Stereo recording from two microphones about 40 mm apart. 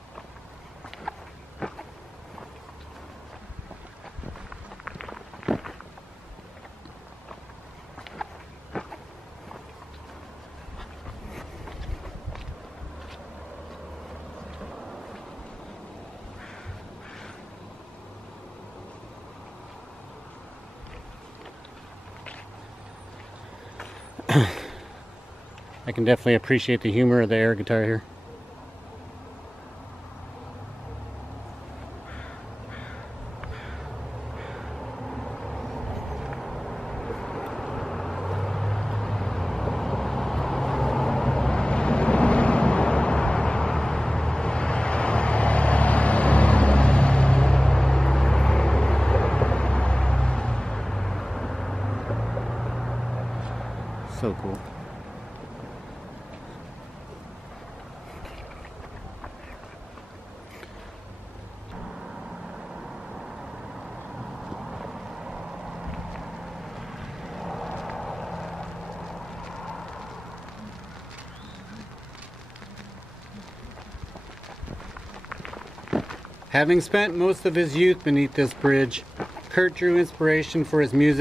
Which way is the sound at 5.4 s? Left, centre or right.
Centre.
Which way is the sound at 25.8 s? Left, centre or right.
Centre.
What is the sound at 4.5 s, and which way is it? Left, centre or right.
Run, centre.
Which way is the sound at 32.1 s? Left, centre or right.
Left.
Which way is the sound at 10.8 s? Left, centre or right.
Centre.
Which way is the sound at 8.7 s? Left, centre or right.
Centre.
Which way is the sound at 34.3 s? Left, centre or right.
Centre.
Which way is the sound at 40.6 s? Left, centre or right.
Centre.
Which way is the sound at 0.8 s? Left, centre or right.
Centre.